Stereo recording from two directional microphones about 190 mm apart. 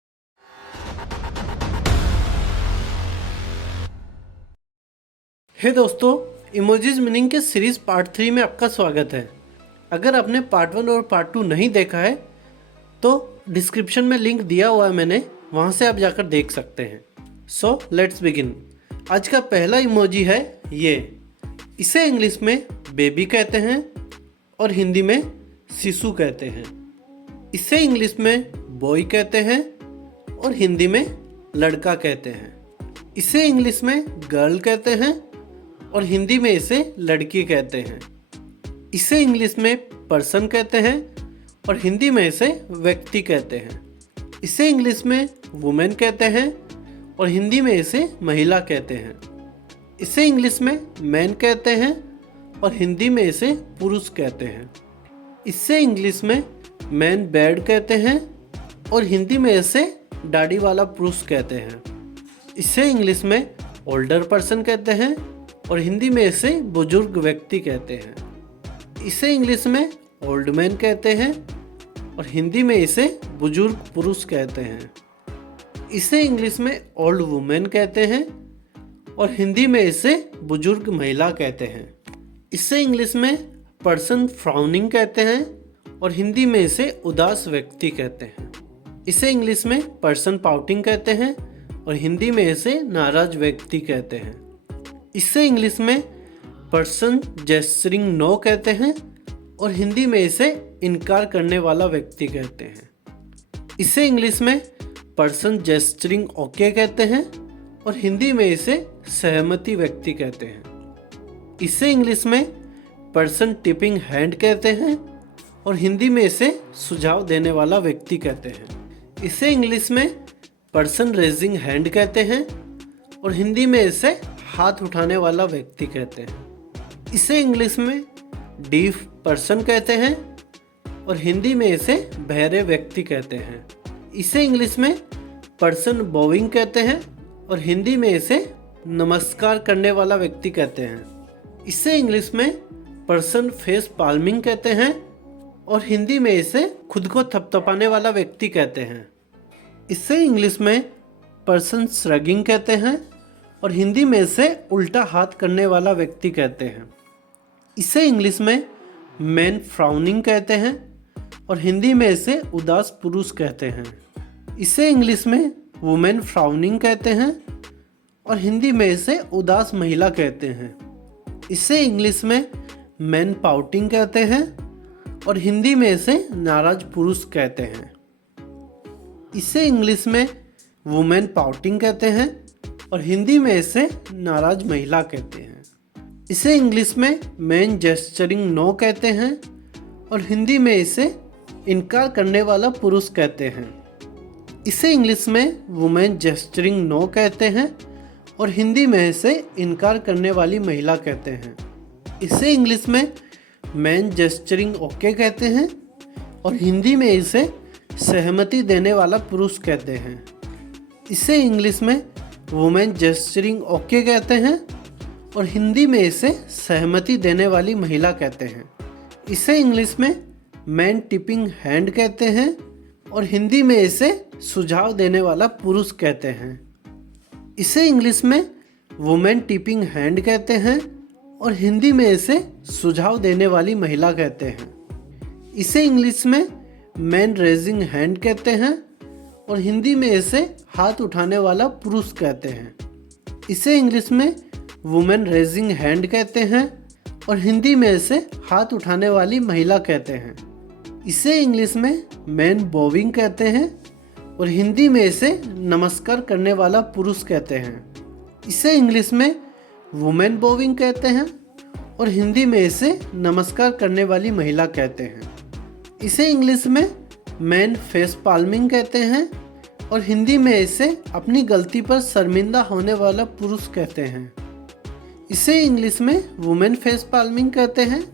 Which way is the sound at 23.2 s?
45° right (ahead or behind).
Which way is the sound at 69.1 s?
55° right (ahead or behind).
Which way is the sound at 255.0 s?
50° right (ahead or behind).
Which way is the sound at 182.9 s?
45° right (ahead or behind).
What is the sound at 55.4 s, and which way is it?
Speech, 50° right (ahead or behind).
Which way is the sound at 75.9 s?
50° right (ahead or behind).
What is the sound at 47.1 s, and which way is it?
Speech, 50° right (ahead or behind).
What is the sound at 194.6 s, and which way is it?
Speech, 50° right (ahead or behind).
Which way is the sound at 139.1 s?
55° right (ahead or behind).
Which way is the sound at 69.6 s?
55° right (ahead or behind).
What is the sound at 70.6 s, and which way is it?
Speech, 55° right (ahead or behind).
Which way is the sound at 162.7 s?
45° right (ahead or behind).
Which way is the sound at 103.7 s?
55° right (ahead or behind).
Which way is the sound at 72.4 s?
55° right (ahead or behind).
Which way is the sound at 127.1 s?
60° right (ahead or behind).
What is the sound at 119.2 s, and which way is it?
A woman's voice, 55° right (ahead or behind).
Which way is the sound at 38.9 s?
50° right (ahead or behind).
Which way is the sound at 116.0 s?
55° right (ahead or behind).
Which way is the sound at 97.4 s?
55° right (ahead or behind).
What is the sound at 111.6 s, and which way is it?
Speech, 55° right (ahead or behind).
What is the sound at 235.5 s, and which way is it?
Speech, 50° right (ahead or behind).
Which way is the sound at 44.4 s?
45° right (ahead or behind).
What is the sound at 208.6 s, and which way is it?
Speech, 45° right (ahead or behind).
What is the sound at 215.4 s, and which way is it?
Speech, 45° right (ahead or behind).